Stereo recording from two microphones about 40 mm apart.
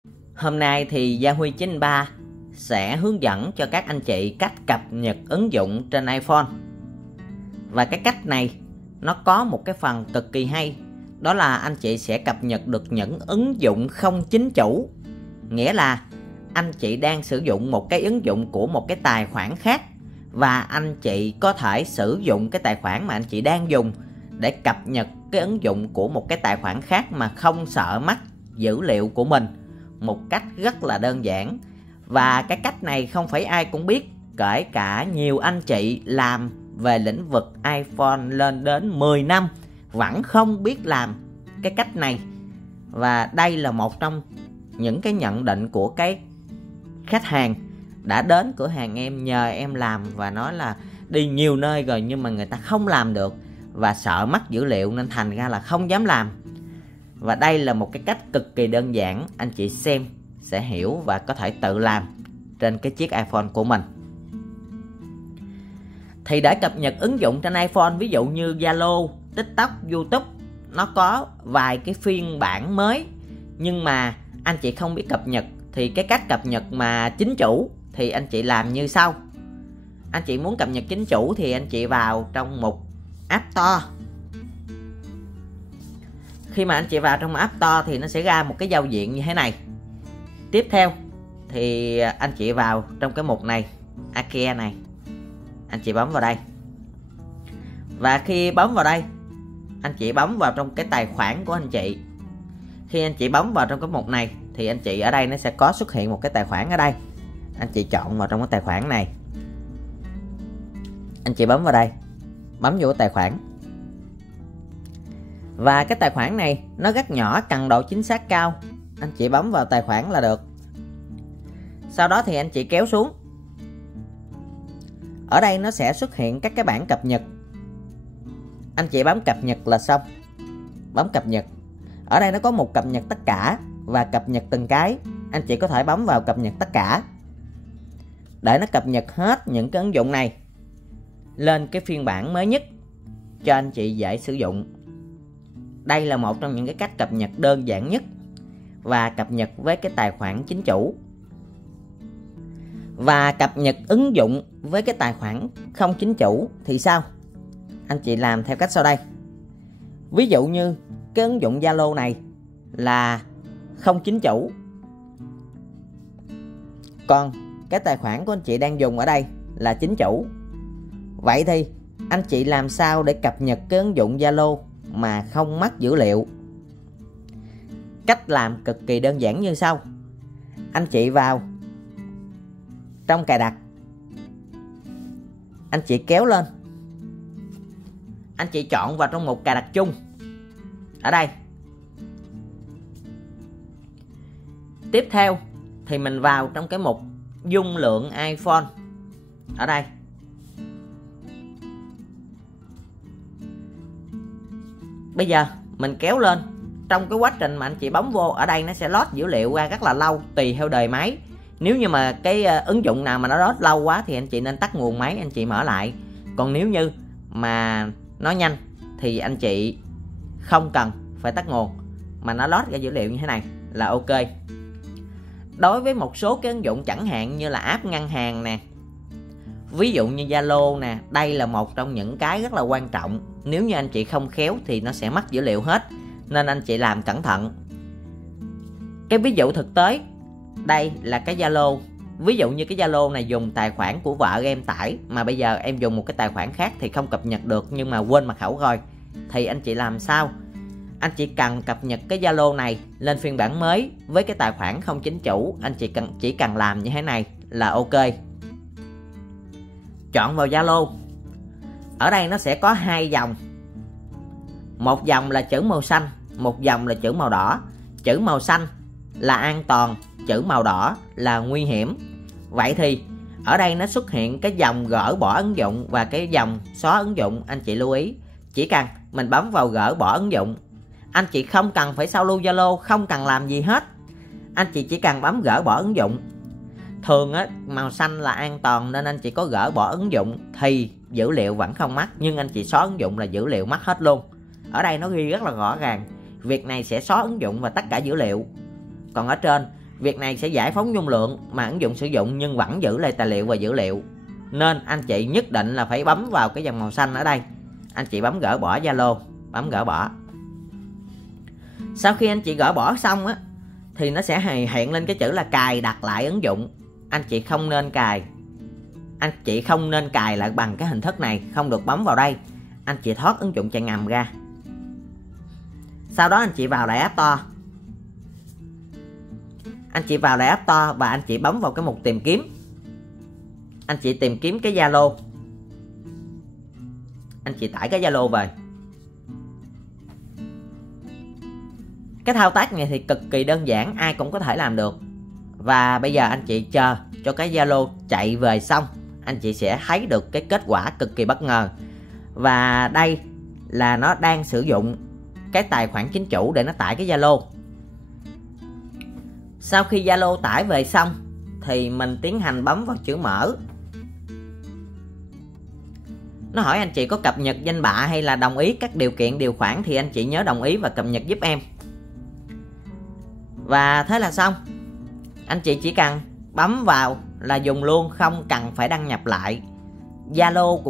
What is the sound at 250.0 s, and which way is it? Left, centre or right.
Speech, left.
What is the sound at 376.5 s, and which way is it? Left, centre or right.
Speech, left.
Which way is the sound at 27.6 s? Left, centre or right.
Left.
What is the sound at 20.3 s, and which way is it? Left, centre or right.
Speech, left.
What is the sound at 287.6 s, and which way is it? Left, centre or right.
Speech, centre.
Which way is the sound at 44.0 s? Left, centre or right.
Centre.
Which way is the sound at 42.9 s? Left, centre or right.
Centre.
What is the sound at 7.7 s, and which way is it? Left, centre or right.
Speech, left.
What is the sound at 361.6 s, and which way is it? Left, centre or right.
Speech, left.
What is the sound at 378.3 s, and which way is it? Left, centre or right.
Speech, left.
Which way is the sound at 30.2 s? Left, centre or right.
Left.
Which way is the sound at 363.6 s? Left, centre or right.
Centre.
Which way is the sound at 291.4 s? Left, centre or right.
Left.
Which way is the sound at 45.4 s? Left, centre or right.
Left.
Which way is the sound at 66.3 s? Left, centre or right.
Left.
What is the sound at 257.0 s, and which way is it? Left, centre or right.
Speech, left.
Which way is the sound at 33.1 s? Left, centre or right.
Centre.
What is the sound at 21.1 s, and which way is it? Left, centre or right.
Speech, centre.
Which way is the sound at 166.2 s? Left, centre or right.
Centre.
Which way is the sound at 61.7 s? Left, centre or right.
Centre.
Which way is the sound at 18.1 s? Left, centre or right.
Right.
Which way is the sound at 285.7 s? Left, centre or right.
Left.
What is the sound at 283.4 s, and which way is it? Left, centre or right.
A woman's voice, left.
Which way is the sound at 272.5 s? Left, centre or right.
Left.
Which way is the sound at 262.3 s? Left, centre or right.
Left.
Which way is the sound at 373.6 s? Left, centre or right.
Centre.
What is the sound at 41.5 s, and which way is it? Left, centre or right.
Speech, left.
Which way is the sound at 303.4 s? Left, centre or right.
Left.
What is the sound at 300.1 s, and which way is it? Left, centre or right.
Speech, left.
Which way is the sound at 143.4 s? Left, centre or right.
Centre.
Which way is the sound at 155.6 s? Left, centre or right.
Centre.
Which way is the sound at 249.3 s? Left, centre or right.
Left.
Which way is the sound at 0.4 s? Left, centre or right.
Left.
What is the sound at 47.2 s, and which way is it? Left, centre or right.
Speech, centre.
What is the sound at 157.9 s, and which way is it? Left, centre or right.
Speech, left.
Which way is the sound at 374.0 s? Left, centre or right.
Centre.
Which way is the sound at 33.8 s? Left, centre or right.
Left.